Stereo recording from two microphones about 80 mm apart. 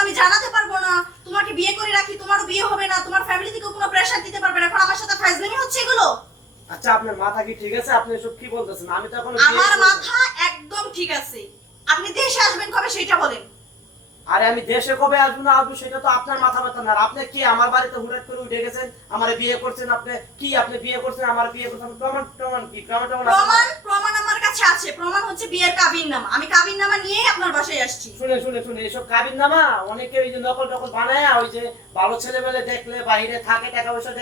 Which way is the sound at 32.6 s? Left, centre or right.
Left.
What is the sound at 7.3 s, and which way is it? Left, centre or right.
Speech, left.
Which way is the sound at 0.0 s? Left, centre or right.
Centre.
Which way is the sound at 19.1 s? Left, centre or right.
Left.